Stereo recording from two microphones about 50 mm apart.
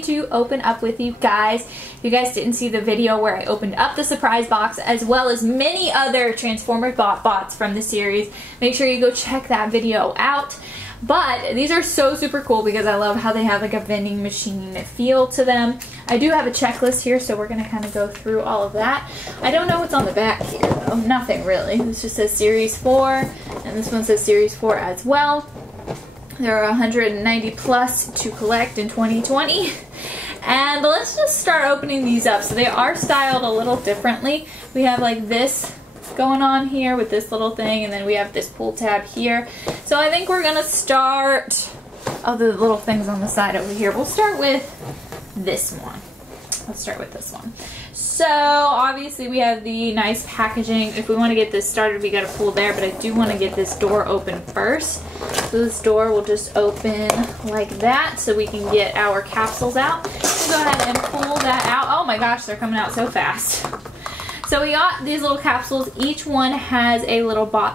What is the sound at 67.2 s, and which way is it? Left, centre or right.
A woman's voice, centre.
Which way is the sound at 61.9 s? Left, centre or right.
Right.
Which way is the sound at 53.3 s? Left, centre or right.
Right.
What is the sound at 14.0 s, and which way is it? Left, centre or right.
A woman's voice, right.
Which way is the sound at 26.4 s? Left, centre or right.
Right.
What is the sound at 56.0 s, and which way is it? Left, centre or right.
A woman's voice, centre.